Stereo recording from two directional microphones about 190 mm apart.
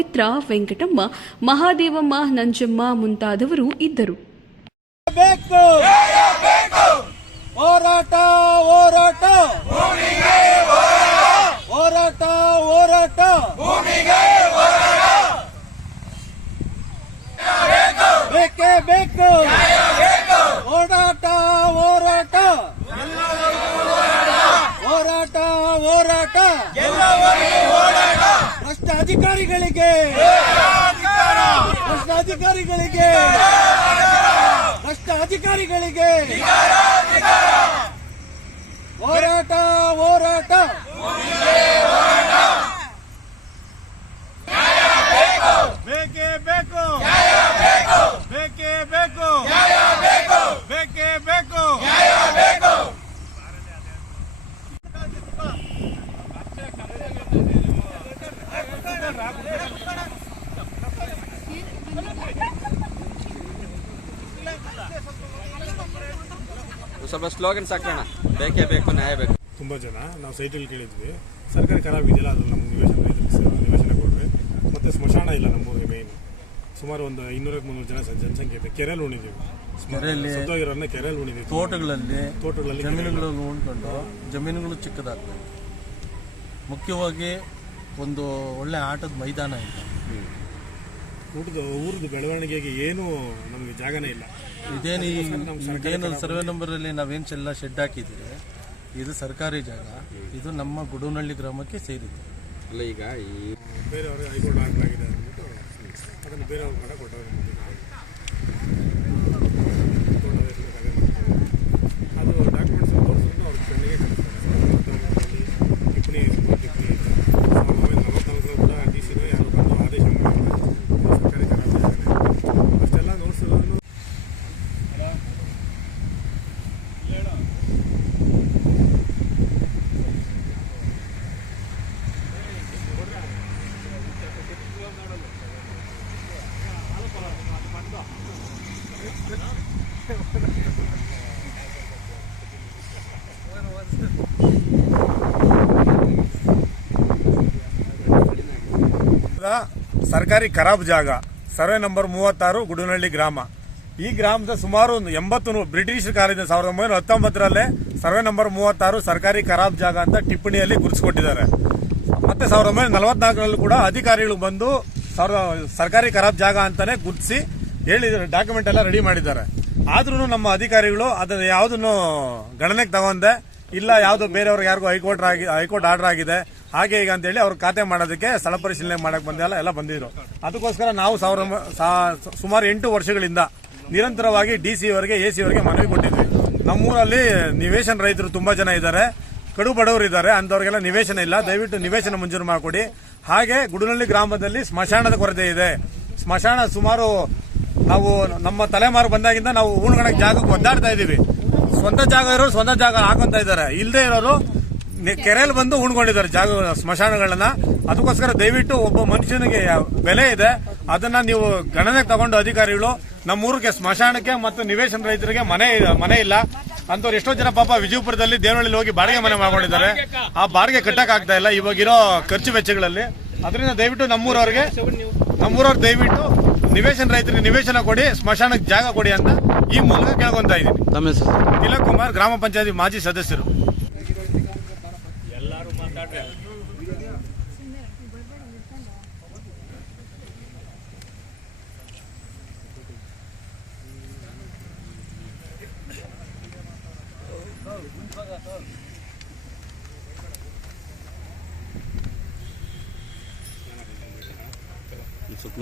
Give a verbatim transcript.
ಮಿತ್ರ ವೆಂಕಟಮ್ಮ, ಮಹಾದೇವಮ್ಮ, ನಂಜಮ್ಮ ಮುಂತಾದವರು ಇದ್ದರು. ಹೋರಾಟ ಹೋರಾಟ ಹೋರಾಟ ಹೋರಾಟ ಬೇಕೇ ಬೇಕು ಹೋರಾಟ ಹೋರಾಟ ಹೋರಾಟ ಹೋರಾಟ ಭ್ರಷ್ಟ ಅಧಿಕಾರಿಗಳಿಗೆ ಭ್ರಷ್ಟ ಅಧಿಕಾರಿಗಳಿಗೆ ಭ್ರಷ್ಟ ಅಧಿಕಾರಿಗಳಿಗೆ ಹೋರಾಟ ಹೋರಾಟ ಬೇಕೇ ಬೇಕು ಬೇಕೇ ಬೇಕು ಬೇಕೇ ಬೇಕು ಸ್ವಲ್ಪ ಸ್ಲೋಗನ್ ಸಾಕೋಣ. ಬೇಕೇ ಬೇಕು, ನ್ಯಾಯ ಬೇಕು. ತುಂಬ ಜನ ನಾವು ಸೈಟಲ್ಲಿ ಕೇಳಿದ್ವಿ, ಸರ್ಕಾರಿ ಖರಾಬ್ ಇದೆಯಲ್ಲ ಅದು ನಮ್ಗೆ ನಿವೇಶನ ನಿವೇಶನ ಕೊಡ್ರಿ. ಮತ್ತು ಸ್ಮಶಾನ ಇಲ್ಲ ನಮ್ಮೂರಿಗೆ. ಮೇಯ್ನು ಸುಮಾರು ಒಂದು ಇನ್ನೂರಕ್ಕೆ ಮುನ್ನೂರು ಜನ ಜನಸಂಖ್ಯೆ ಇದೆ. ಕೆರೆಯಲ್ಲಿ ಉಣಿದೀವಿ, ಸತ್ತೋಗಿರೋನ್ನ ಕೆರೆಯಲ್ಲಿ ಉಣಿದೀವಿ. ತೋಟಗಳಲ್ಲಿ ತೋಟಗಳಲ್ಲಿ ಜಮೀನುಗಳನ್ನು ಉಣ್ಕೊಂಡು ಜಮೀನುಗಳು ಚಿಕ್ಕದಾಗ್ತವೆ. ಮುಖ್ಯವಾಗಿ ಒಂದು ಒಳ್ಳೆ ಆಟದ ಮೈದಾನ ಇಲ್ಲ. ಊಟದ ಊರದ ಬೆಳವಣಿಗೆಗೆ ಏನು ನಮಗೆ ಜಾಗನೇ ಇಲ್ಲ. ಇದೇನು ಇದೇನು ಸರ್ವೆ ನಂಬರಲ್ಲಿ ನಾವೇನೆಲ್ಲ ಶೆಡ್ ಹಾಕಿದ್ದೀರಿ, ಇದು ಸರ್ಕಾರಿ ಜಾಗ. ಇದು ನಮ್ಮ ಗುಡೂನಹಳ್ಳಿ ಗ್ರಾಮಕ್ಕೆ ಸೇರಿದೆ. ಅಲ್ಲ, ಈಗ ಈ ಬೇರೆಯವ್ರಿಗೆ ಹೈಕೋರ್ಟ್ ಹಾಕಲಾಗಿದೆ ಅಂದ್ಬಿಟ್ಟು ಅದನ್ನು ಬೇರೆಯವ್ರ ಕಡೆ ಕೊಟ್ಟವ್ರೆ. ಅದು ಡಾಕ್ಯುಮೆಂಟ್ಸ್ ತೋರಿಸಿದ್ರು ಅವ್ರ ಕಣ್ಣಿಗೆ ಟಿಪ್ಪಣಿ ಟಿಪ್ಪಣಿ ಇದೆ. ಸಾವಿರದ ಒಂಬೈನೂರ ನಲವತ್ನಾಲ್ಕರಲ್ಲಿ ಕೂಡ ಡಿ ಸಿನೋ ಯಾರು ಬಂದು ಆದೇಶ ಮಾಡಿದ್ರು ಸರ್ಕಾರಿ ಜಾಗ ಅಷ್ಟೆಲ್ಲ ನೋಡಿಸಿದ್ರು. ಸರ್ಕಾರಿ ಖರಾಬ್ ಜಾಗ ಸರ್ವೆ ನಂಬರ್ ಮೂವತ್ತಾರು ಗುಡೂನಹಳ್ಳಿ ಗ್ರಾಮ. ಈ ಗ್ರಾಮದ ಸುಮಾರು ಒಂದು ಎಂಬತ್ತು ಬ್ರಿಟಿಷ್ ಕಾಲದಿಂದ ಸಾವಿರದ ಒಂಬೈನೂರ ಹತ್ತೊಂಬತ್ತರಲ್ಲೇ ಸರ್ವೆ ನಂಬರ್ ಮೂವತ್ತಾರು ಸರ್ಕಾರಿ ಖರಾಬ್ ಜಾಗ ಅಂತ ಟಿಪ್ಪಣಿಯಲ್ಲಿ ಗುರುತಿಸಿಕೊಟ್ಟಿದ್ದಾರೆ. ಮತ್ತೆ ಸಾವಿರದ ಒಂಬೈನೂರ ನಲವತ್ನಾಲ್ಕರಲ್ಲೂ ಕೂಡ ಅಧಿಕಾರಿಗಳು ಬಂದು ಸರ್ಕಾರಿ ಖರಾಬ್ ಜಾಗ ಅಂತಾನೆ ಗುರುತಿಸಿ ಹೇಳಿದ್ದಾರೆ, ಡಾಕ್ಯುಮೆಂಟ್ ಎಲ್ಲ ರೆಡಿ ಮಾಡಿದ್ದಾರೆ. ಆದ್ರೂ ನಮ್ಮ ಅಧಿಕಾರಿಗಳು ಅದನ್ನ ಯಾವುದನ್ನು ಗಣನೆಗೆ ತಗೊಂಡೆ ಇಲ್ಲ, ಯಾವುದೋ ಬೇರೆಯವ್ರಿಗೆ ಯಾರಿಗೂ ಹೈಕೋರ್ಟ್ ಆಗಿ ಹೈಕೋರ್ಟ್ ಆರ್ಡರ್ ಆಗಿದೆ ಹಾಗೆ ಈಗ ಅಂತೇಳಿ ಅವ್ರ ಖಾತೆ ಮಾಡೋದಕ್ಕೆ ಸ್ಥಳ ಪರಿಶೀಲನೆ ಮಾಡಕ್ ಬಂದೆಲ್ಲ ಎಲ್ಲ ಬಂದಿದ್ರು. ಅದಕ್ಕೋಸ್ಕರ ನಾವು ಸಾವಿರ ಸುಮಾರು ಎಂಟು ವರ್ಷಗಳಿಂದ ನಿರಂತರವಾಗಿ ಡಿ ಸಿ ಅವರಿಗೆ ಎ ಸಿ ಅವರಿಗೆ ಮನವಿ ಕೊಟ್ಟಿದ್ವಿ. ನಮ್ಮೂರಲ್ಲಿ ನಿವೇಶನ ರೈತರು ತುಂಬಾ ಜನ ಇದ್ದಾರೆ, ಕಡು ಬಡವರು ಇದ್ದಾರೆ, ಅಂತವ್ರಿಗೆಲ್ಲ ನಿವೇಶನ ಇಲ್ಲ. ದಯವಿಟ್ಟು ನಿವೇಶನ ಮಂಜೂರು ಮಾಡಿಕೊಡಿ. ಹಾಗೆ ಗುಡೂನಹಳ್ಳಿ ಗ್ರಾಮದಲ್ಲಿ ಸ್ಮಶಾನದ ಕೊರತೆ ಇದೆ. ಸ್ಮಶಾನ ಸುಮಾರು ನಾವು ನಮ್ಮ ತಲೆಮಾರು ಬಂದಾಗಿಂದ ನಾವು ಉಣ್ಗಣಕ್ಕೆ ಜಾಗಕ್ಕೆ ಒದ್ದಾಡ್ತಾ ಇದೀವಿ. ಸ್ವಂತ ಜಾಗ ಇರೋರು ಸ್ವಂತ ಜಾಗ ಹಾಕೊಂತ ಇದ್ದಾರೆ, ಇಲ್ಲದೆ ಇರೋರು ಕೆರೆಯಲ್ಲಿ ಬಂದು ಉಣ್ಕೊಂಡಿದ್ದಾರೆ ಜಾಗ ಸ್ಮಶಾನಗಳನ್ನ. ಅದಕ್ಕೋಸ್ಕರ ದಯವಿಟ್ಟು ಒಬ್ಬ ಮನುಷ್ಯನಿಗೆ ಬೆಲೆ ಇದೆ, ಅದನ್ನ ನೀವು ಗಣನೆಗೆ ತಗೊಂಡು ಅಧಿಕಾರಿಗಳು ನಮ್ಮೂರಿಗೆ ಸ್ಮಶಾನಕ್ಕೆ ಮತ್ತು ನಿವೇಶನ ರೈತರಿಗೆ ಮನೆ ಮನೆ ಇಲ್ಲ ಅಂತವ್ರು ಎಷ್ಟೋ ಜನ ಪಾಪ ವಿಜಯಪುರದಲ್ಲಿ ದೇವನಹಳ್ಳಿ ಹೋಗಿ ಬಾಡಿಗೆ ಮನೆ ಮಾಡ್ಕೊಂಡಿದ್ದಾರೆ. ಆ ಬಾಡಿಗೆ ಕಟ್ಟಕ್ ಆಗ್ತಾ ಇಲ್ಲ ಇವಾಗಿರೋ ಖರ್ಚು ವೆಚ್ಚಗಳಲ್ಲಿ. ಅದರಿಂದ ದಯವಿಟ್ಟು ನಮ್ಮೂರವ್ರಿಗೆ ನಮ್ಮೂರವ್ರಿಗೆ ದಯವಿಟ್ಟು ನಿವೇಶನ ರೈತರಿಗೆ ನಿವೇಶನ ಕೊಡಿ, ಸ್ಮಶಾನಕ್ಕೆ ಜಾಗ ಕೊಡಿ ಅಂತ ಈ ಮೂಲಕ ಕೇಳ್ಕೊಂತ ಇದ್ದೀನಿ. ತಿಲಕ್ ಕುಮಾರ್, ಗ್ರಾಮ ಪಂಚಾಯತಿ ಮಾಜಿ ಸದಸ್ಯರು. ಎಲ್ಲರೂ ಮಾತಾಡ್ತಾರೆ.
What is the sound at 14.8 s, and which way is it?
Battle cry, centre (ahead or behind).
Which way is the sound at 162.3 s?
10° left (ahead or behind).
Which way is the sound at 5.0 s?
45° left (ahead or behind).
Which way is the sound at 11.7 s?
45° left (ahead or behind).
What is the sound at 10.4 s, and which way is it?
Crowd, centre (ahead or behind).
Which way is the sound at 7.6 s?
45° left (ahead or behind).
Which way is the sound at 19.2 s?
50° left (ahead or behind).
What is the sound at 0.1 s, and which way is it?
A woman's voice, 5° right (ahead or behind).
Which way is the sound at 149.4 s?
Centre (ahead or behind).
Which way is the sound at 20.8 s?
45° left (ahead or behind).